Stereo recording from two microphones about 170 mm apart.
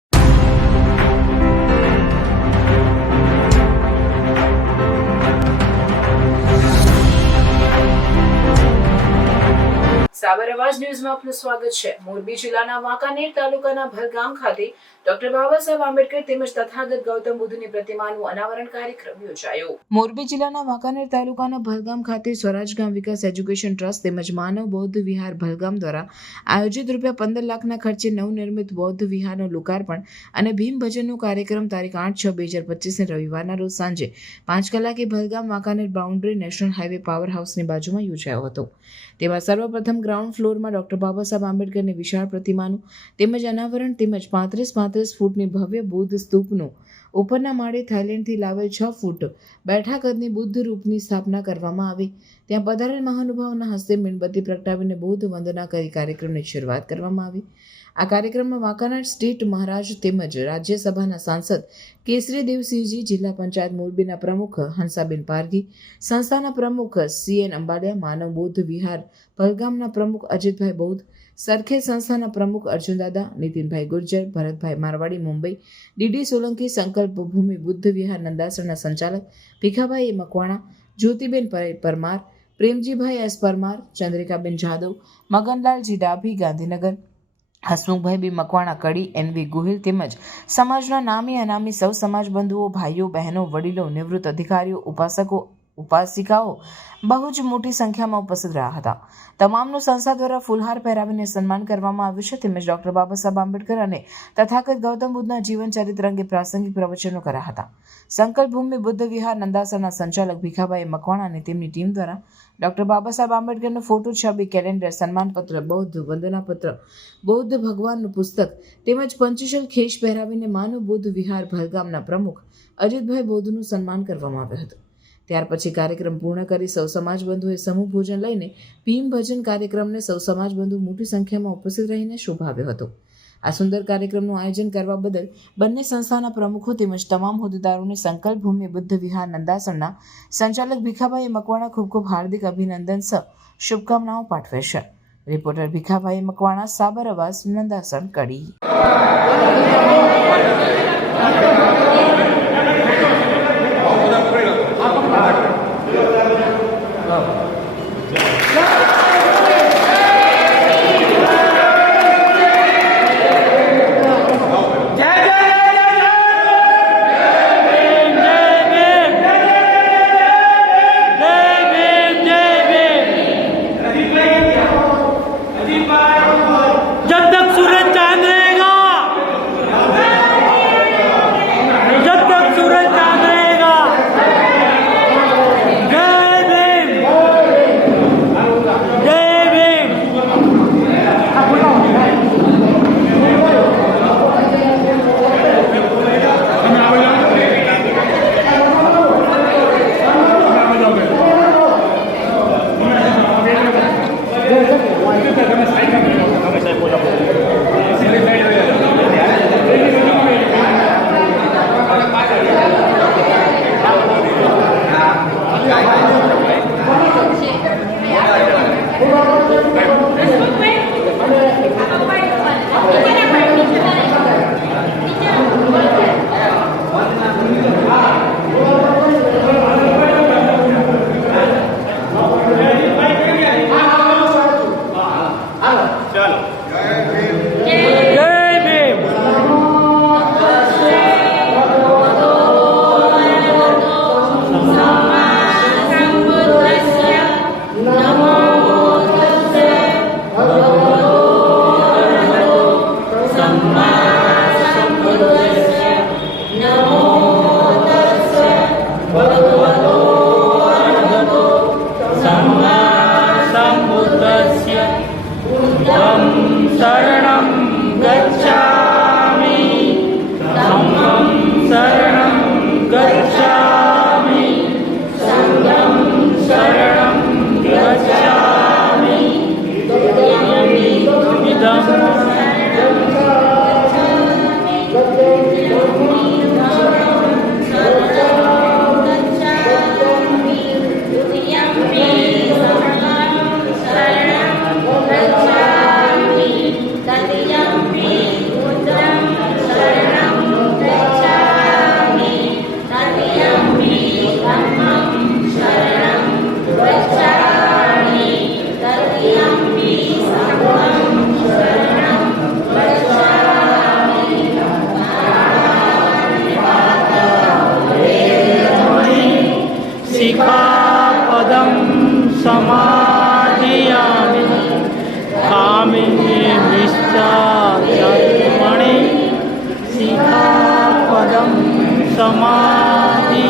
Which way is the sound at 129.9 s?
65° right (ahead or behind).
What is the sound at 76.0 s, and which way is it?
Speech, 20° right (ahead or behind).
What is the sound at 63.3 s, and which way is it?
Speech, 55° right (ahead or behind).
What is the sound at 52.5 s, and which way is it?
Speech, 55° right (ahead or behind).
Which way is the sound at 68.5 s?
25° right (ahead or behind).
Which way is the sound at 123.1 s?
70° right (ahead or behind).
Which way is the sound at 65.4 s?
20° right (ahead or behind).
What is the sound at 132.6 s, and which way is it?
Speech, 60° right (ahead or behind).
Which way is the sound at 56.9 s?
55° right (ahead or behind).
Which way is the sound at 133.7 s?
30° right (ahead or behind).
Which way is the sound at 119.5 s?
25° right (ahead or behind).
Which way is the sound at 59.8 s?
20° right (ahead or behind).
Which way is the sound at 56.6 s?
35° right (ahead or behind).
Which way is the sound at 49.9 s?
25° right (ahead or behind).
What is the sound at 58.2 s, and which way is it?
Speech, 50° right (ahead or behind).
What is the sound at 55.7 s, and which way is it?
Speech, 25° right (ahead or behind).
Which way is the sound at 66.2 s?
55° right (ahead or behind).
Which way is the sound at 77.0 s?
55° right (ahead or behind).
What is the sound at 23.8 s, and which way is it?
A woman's voice, 5° right (ahead or behind).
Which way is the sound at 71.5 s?
60° right (ahead or behind).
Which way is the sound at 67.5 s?
60° right (ahead or behind).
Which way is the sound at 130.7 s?
25° right (ahead or behind).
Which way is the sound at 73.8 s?
55° right (ahead or behind).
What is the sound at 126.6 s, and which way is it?
Speech, 75° right (ahead or behind).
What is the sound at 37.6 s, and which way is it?
Speech, 35° right (ahead or behind).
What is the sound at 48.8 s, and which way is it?
Speech, 50° right (ahead or behind).